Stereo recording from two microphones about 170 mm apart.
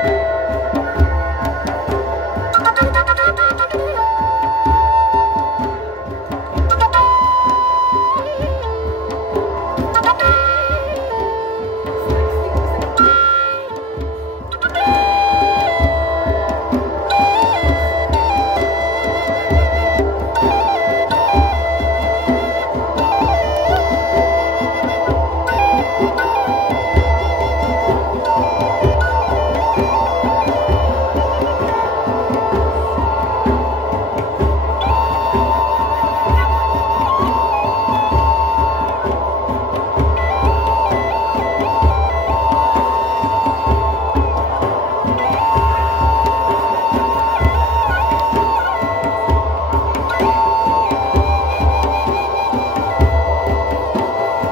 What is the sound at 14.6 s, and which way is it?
Music, 30° right (ahead or behind).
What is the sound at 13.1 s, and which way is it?
Music, 35° right (ahead or behind).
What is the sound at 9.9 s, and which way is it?
Music, 35° right (ahead or behind).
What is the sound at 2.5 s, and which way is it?
Music, 20° right (ahead or behind).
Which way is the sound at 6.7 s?
35° right (ahead or behind).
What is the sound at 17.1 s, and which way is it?
Music, 30° right (ahead or behind).